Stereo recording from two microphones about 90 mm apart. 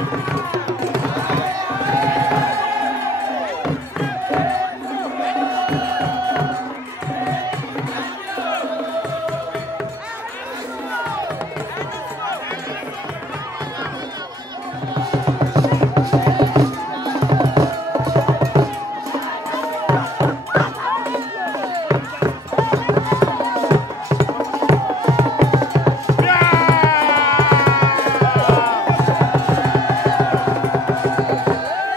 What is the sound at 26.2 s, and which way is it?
Music, 40° left (ahead or behind).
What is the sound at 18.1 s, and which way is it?
Music, 40° right (ahead or behind).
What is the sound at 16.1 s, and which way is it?
Music, 45° right (ahead or behind).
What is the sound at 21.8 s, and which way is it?
Music, 40° right (ahead or behind).